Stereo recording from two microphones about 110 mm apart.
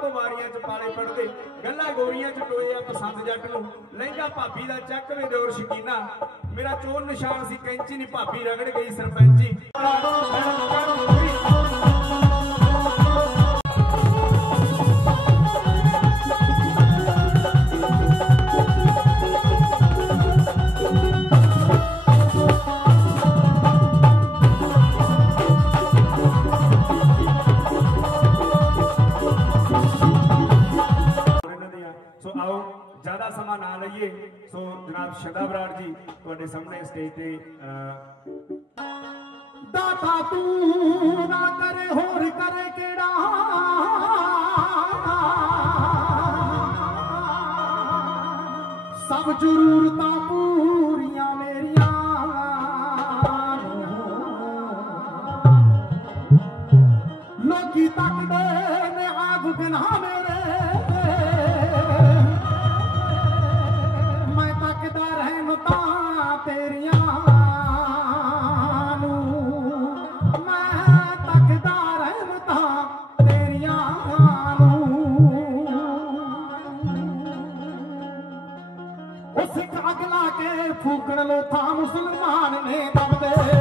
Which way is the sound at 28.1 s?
15° left (ahead or behind).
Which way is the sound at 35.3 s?
40° left (ahead or behind).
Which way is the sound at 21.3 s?
15° left (ahead or behind).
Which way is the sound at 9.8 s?
15° left (ahead or behind).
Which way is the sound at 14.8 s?
15° left (ahead or behind).